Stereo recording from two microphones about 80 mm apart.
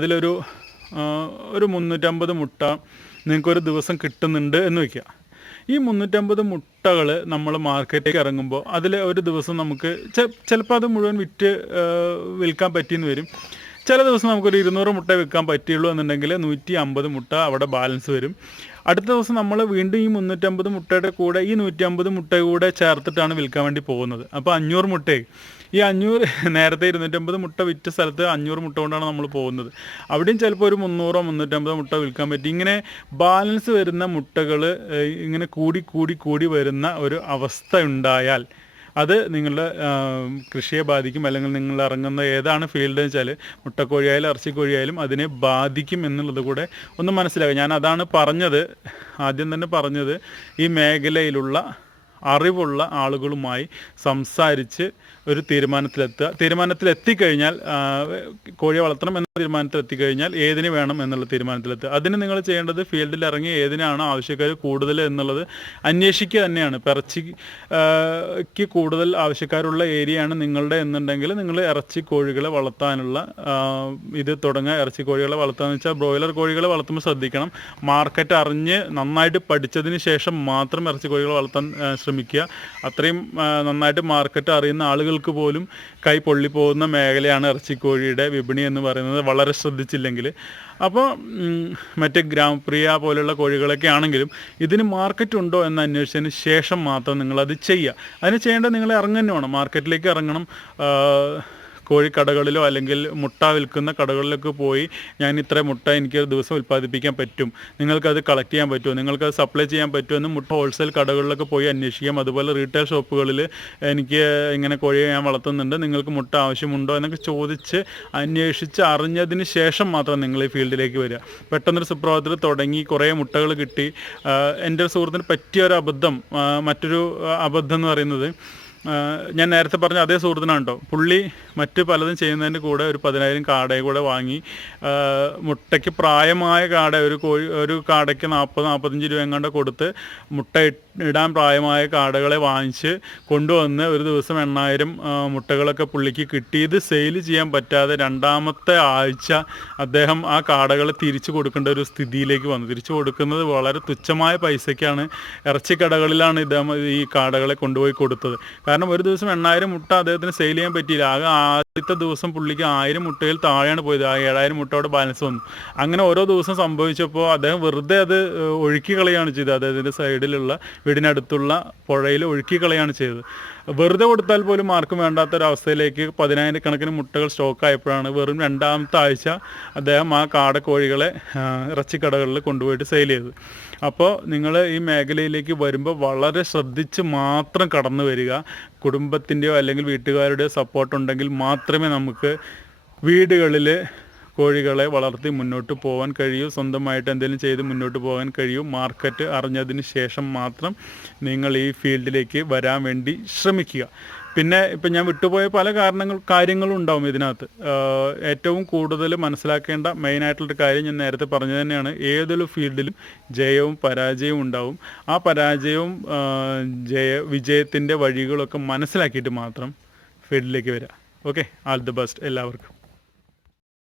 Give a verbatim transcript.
അതിലൊരു ഒരു മുന്നൂറ്റമ്പത് മുട്ട നിങ്ങൾക്കൊരു ദിവസം കിട്ടുന്നുണ്ട് എന്ന് വയ്ക്കുക. ഈ മുന്നൂറ്റമ്പത് മുട്ടകൾ നമ്മൾ മാർക്കറ്റിലേക്ക് ഇറങ്ങുമ്പോൾ അതിൽ ഒരു ദിവസം നമുക്ക് ചിലപ്പോൾ അത് മുഴുവൻ വിറ്റ് വിൽക്കാൻ പറ്റിയെന്ന് വരും. ചില ദിവസം നമുക്കൊരു ഇരുന്നൂറ് മുട്ട വിൽക്കാൻ പറ്റുള്ളൂ എന്നുണ്ടെങ്കിൽ നൂറ്റി അമ്പത് മുട്ട അവിടെ ബാലൻസ് വരും. അടുത്ത ദിവസം നമ്മൾ വീണ്ടും ഈ മുന്നൂറ്റമ്പത് മുട്ടയുടെ കൂടെ ഈ നൂറ്റി അമ്പത് മുട്ട കൂടെ ചേർത്തിട്ടാണ് വിൽക്കാൻ വേണ്ടി പോകുന്നത്. അപ്പോൾ അഞ്ഞൂറ് മുട്ടയായി. ഈ അഞ്ഞൂറ് നേരത്തെ ഇരുന്നൂറ്റമ്പത് മുട്ട വിറ്റ സ്ഥലത്ത് അഞ്ഞൂറ് മുട്ട കൊണ്ടാണ് നമ്മൾ പോകുന്നത്. അവിടെയും ചിലപ്പോൾ ഒരു മുന്നൂറോ മുന്നൂറ്റമ്പതോ മുട്ട വിൽക്കാൻ പറ്റി. ഇങ്ങനെ ബാലൻസ് വരുന്ന മുട്ടകൾ ഇങ്ങനെ കൂടി കൂടി കൂടി വരുന്ന ഒരു അവസ്ഥ ഉണ്ടായാൽ അത് നിങ്ങളുടെ കൃഷിയെ ബാധിക്കും. അല്ലെങ്കിൽ നിങ്ങൾ ഇറങ്ങുന്ന ഏതാണ് ഫീൽഡ് എന്ന് വെച്ചാൽ മുട്ടക്കോഴിയായാലും ഇറച്ചിക്കോഴിയായാലും അതിനെ ബാധിക്കും എന്നുള്ളത് കൂടെ ഒന്ന് മനസ്സിലാക്കുക. ഞാൻ അതാണ് പറഞ്ഞത്, ആദ്യം തന്നെ പറഞ്ഞത്, ഈ മേഖലയിലുള്ള അറിവുള്ള ആളുകളുമായി സംസാരിച്ച് ഒരു തീരുമാനത്തിലെത്തുക. തീരുമാനത്തിലെത്തിക്കഴിഞ്ഞാൽ കോഴിയെ വളർത്തണം എന്ന തീരുമാനത്തിലെത്തിക്കഴിഞ്ഞാൽ ഏതിന് വേണം എന്നുള്ള തീരുമാനത്തിലെത്തുക. അതിന് നിങ്ങൾ ചെയ്യേണ്ടത് ഫീൽഡിൽ ഇറങ്ങി ഏതിനാണോ ആവശ്യക്കാർ കൂടുതൽ എന്നുള്ളത് അന്വേഷിക്കുക തന്നെയാണ്. ഇറച്ചിക്ക് കൂടുതൽ ആവശ്യക്കാരുള്ള ഏരിയയാണ് നിങ്ങളുടെ എന്നുണ്ടെങ്കിൽ നിങ്ങൾ ഇറച്ചി കോഴികളെ വളർത്താനുള്ള ഇത് തുടങ്ങുക. ഇറച്ചി കോഴികളെ വളർത്താന്ന് വെച്ചാൽ ബ്രോയിലർ കോഴികളെ വളർത്തുമ്പോൾ ശ്രദ്ധിക്കണം. മാർക്കറ്റ് അറിഞ്ഞ് നന്നായിട്ട് പഠിച്ചതിന് ശേഷം മാത്രം ഇറച്ചി കോഴികളെ വളർത്താൻ ശ്രമിക്കുക. അത്രയും നന്നായിട്ട് മാർക്കറ്റ് അറിയുന്ന ആളുകൾക്ക് പോലും കൈ പൊള്ളിപ്പോകുന്ന മേഖലയാണ് ഇറച്ചിക്കോഴിയുടെ വിപണി എന്ന് പറയുന്നത്, വളരെ ശ്രദ്ധിച്ചില്ലെങ്കിൽ. അപ്പോൾ മറ്റേ ഗ്രാമപ്രിയ പോലെയുള്ള കോഴികളൊക്കെ ആണെങ്കിലും ഇതിന് മാർക്കറ്റ് ഉണ്ടോ എന്ന് അന്വേഷിച്ചതിന് ശേഷം മാത്രം നിങ്ങളത് ചെയ്യുക. അതിന് ചെയ്യേണ്ടത് നിങ്ങൾ ഇറങ്ങുന്നു വേണം, മാർക്കറ്റിലേക്ക് ഇറങ്ങണം. കോഴിക്കടകളിലോ അല്ലെങ്കിൽ മുട്ട വിൽക്കുന്ന കടകളിലൊക്കെ പോയി ഞാൻ ഇത്ര മുട്ട എനിക്ക് ദിവസം ഉൽപ്പാദിപ്പിക്കാൻ പറ്റും, നിങ്ങൾക്കത് കളക്ട് ചെയ്യാൻ പറ്റുമോ, നിങ്ങൾക്കത് സപ്ലൈ ചെയ്യാൻ പറ്റുമോ എന്ന് മുട്ട ഹോൾസെയിൽ കടകളിലൊക്കെ പോയി അന്വേഷിക്കാം. അതുപോലെ റീറ്റെയിൽ ഷോപ്പുകളിൽ എനിക്ക് ഇങ്ങനെ കോഴിയെ ഞാൻ വളർത്തുന്നുണ്ട്, നിങ്ങൾക്ക് മുട്ട ആവശ്യമുണ്ടോ എന്നൊക്കെ ചോദിച്ച് അന്വേഷിച്ച് അറിഞ്ഞതിന് ശേഷം മാത്രം നിങ്ങൾ ഈ ഫീൽഡിലേക്ക് വരിക. പെട്ടെന്നൊരു സുപ്രഭാതത്തിൽ തുടങ്ങി കുറേ മുട്ടകൾ കിട്ടി. എൻ്റെ സുഹൃത്തിന് പറ്റിയ ഒരു അബദ്ധം, മറ്റൊരു അബദ്ധം എന്ന് പറയുന്നത്, ഞാൻ നേരത്തെ പറഞ്ഞ അതേ സുഹൃത്തിനാണ് കേട്ടോ. പുള്ളി മറ്റ് പലതും ചെയ്യുന്നതിൻ്റെ കൂടെ ഒരു പതിനായിരം കാടയെ കൂടെ വാങ്ങി, മുട്ടയ്ക്ക് പ്രായമായ കാട, ഒരു കോഴി ഒരു കാടയ്ക്ക് നാൽപ്പത് നാൽപ്പത്തഞ്ച് രൂപ എങ്ങാണ്ട് കൊടുത്ത് മുട്ട ഇടാൻ പ്രായമായ കാടകളെ വാങ്ങിച്ച് കൊണ്ടുവന്ന് ഒരു ദിവസം എണ്ണായിരം മുട്ടകളൊക്കെ പുള്ളിക്ക് കിട്ടി. ഇത് സെയിൽ ചെയ്യാൻ പറ്റാതെ രണ്ടാമത്തെ ആഴ്ച അദ്ദേഹം ആ കാടകളെ തിരിച്ചു കൊടുക്കേണ്ട ഒരു സ്ഥിതിയിലേക്ക് വന്നു. തിരിച്ചു കൊടുക്കുന്നത് വളരെ തുച്ഛമായ പൈസയ്ക്കാണ്. ഇറച്ചിക്കടകളിലാണ് ഇദ്ദേഹം ഈ കാടകളെ കൊണ്ടുപോയി കൊടുത്തത്. കാരണം ഒരു ദിവസം എണ്ണായിരം മുട്ട അദ്ദേഹത്തിന് സെയിൽ ചെയ്യാൻ പറ്റിയില്ല. ആകെ ആദ്യത്തെ ദിവസം പുള്ളിക്ക് ആയിരം മുട്ടയിൽ താഴെയാണ് പോയത്. ആ ഏഴായിരം മുട്ടയോടെ ബാലൻസ് വന്നു. അങ്ങനെ ഓരോ ദിവസം സംഭവിച്ചപ്പോൾ അദ്ദേഹം വെറുതെ അത് ഒഴുക്കി കളയാണ് ചെയ്തത്. അദ്ദേഹത്തിൻ്റെ സൈഡിലുള്ള വീടിനടുത്തുള്ള പുഴയിൽ ഒഴുക്കി കളയാണ് ചെയ്തത്. വെറുതെ കൊടുത്താൽ പോലും ആർക്കും വേണ്ടാത്തൊരവസ്ഥയിലേക്ക് പതിനായിരക്കണക്കിന് മുട്ടകൾ സ്റ്റോക്കായപ്പോഴാണ് വെറും രണ്ടാമത്തെ ആഴ്ച അദ്ദേഹം ആ കാടക്കോഴികളെ ഇറച്ചിക്കടകളിൽ കൊണ്ടുപോയിട്ട് സെയിൽ ചെയ്തത്. അപ്പോൾ നിങ്ങൾ ഈ മേഖലയിലേക്ക് വരുമ്പോൾ വളരെ ശ്രദ്ധിച്ച് മാത്രം കടന്നു വരിക. കുടുംബത്തിൻ്റെയോ അല്ലെങ്കിൽ വീട്ടുകാരുടെയോ സപ്പോർട്ട് ഉണ്ടെങ്കിൽ മാത്രമേ നമുക്ക് വീടുകളിൽ കോഴികളെ വളർത്തി മുന്നോട്ട് പോകാൻ കഴിയൂ. സ്വന്തമായിട്ട് എന്തെങ്കിലും ചെയ്ത് മുന്നോട്ട് പോകാൻ കഴിയൂ. മാർക്കറ്റ് അറിഞ്ഞതിന് ശേഷം മാത്രം നിങ്ങൾ ഈ ഫീൽഡിലേക്ക് വരാൻ വേണ്ടി ശ്രമിക്കുക. പിന്നെ ഇപ്പം ഞാൻ വിട്ടുപോയ പല കാരണങ്ങൾ കാര്യങ്ങളും ഉണ്ടാവും ഇതിനകത്ത്. ഏറ്റവും കൂടുതൽ മനസ്സിലാക്കേണ്ട മെയിനായിട്ടുള്ളൊരു കാര്യം ഞാൻ നേരത്തെ പറഞ്ഞു തന്നെയാണ്. ഏതൊരു ഫീൽഡിലും ജയവും പരാജയവും ഉണ്ടാവും. ആ പരാജയവും ജയ വിജയത്തിൻ്റെ വഴികളൊക്കെ മനസ്സിലാക്കിയിട്ട് മാത്രം ഫീൽഡിലേക്ക് വരിക. ഓക്കെ, ആൾ ദി ബെസ്റ്റ് എല്ലാവർക്കും.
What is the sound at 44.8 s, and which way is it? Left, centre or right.
A man's voice, centre.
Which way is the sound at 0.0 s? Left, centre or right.
Centre.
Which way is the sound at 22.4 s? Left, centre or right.
Centre.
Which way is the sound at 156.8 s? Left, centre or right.
Centre.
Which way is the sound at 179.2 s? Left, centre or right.
Centre.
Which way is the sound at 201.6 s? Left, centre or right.
Centre.